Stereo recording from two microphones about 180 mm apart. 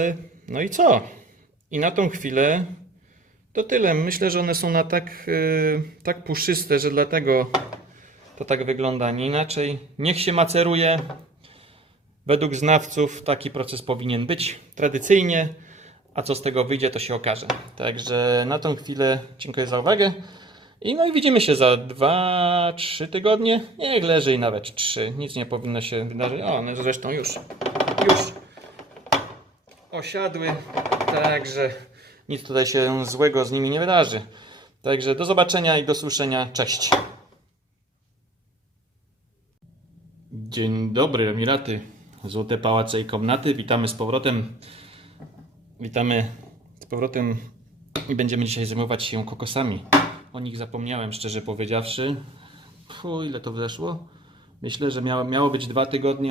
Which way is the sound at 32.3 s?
35° right (ahead or behind).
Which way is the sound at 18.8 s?
25° right (ahead or behind).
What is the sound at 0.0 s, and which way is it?
Speech, 45° right (ahead or behind).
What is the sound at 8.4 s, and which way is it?
A man's voice, 40° right (ahead or behind).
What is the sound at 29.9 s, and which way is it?
Speech, 70° right (ahead or behind).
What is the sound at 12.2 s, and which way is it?
A man's voice, 35° right (ahead or behind).